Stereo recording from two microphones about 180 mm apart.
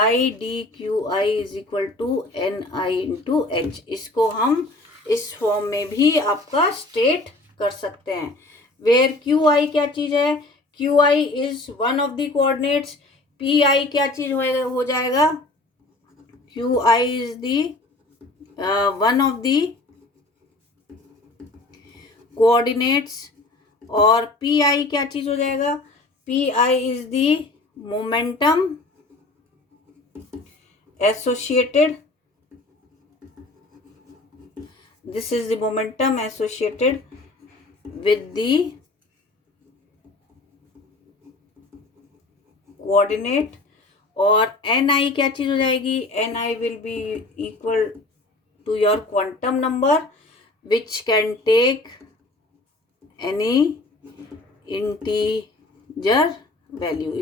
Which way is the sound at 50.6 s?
20° left (ahead or behind).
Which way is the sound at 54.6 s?
25° left (ahead or behind).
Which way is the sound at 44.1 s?
30° left (ahead or behind).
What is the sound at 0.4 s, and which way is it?
Speech, 30° left (ahead or behind).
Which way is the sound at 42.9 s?
40° left (ahead or behind).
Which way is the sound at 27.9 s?
25° left (ahead or behind).